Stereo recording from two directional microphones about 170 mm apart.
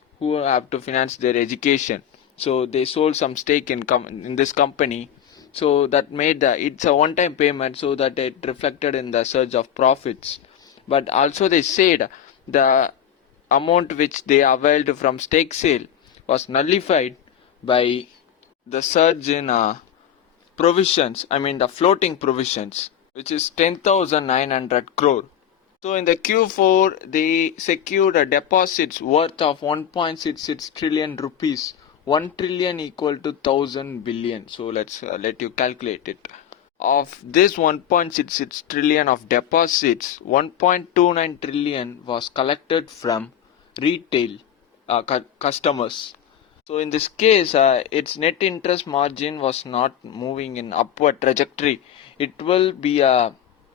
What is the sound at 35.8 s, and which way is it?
A man's voice, 40° left (ahead or behind).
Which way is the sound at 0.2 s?
35° left (ahead or behind).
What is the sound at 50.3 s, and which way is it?
Speech, 40° left (ahead or behind).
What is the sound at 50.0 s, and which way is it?
Speech, 25° left (ahead or behind).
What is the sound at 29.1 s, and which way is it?
Speech, 35° left (ahead or behind).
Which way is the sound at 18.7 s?
40° left (ahead or behind).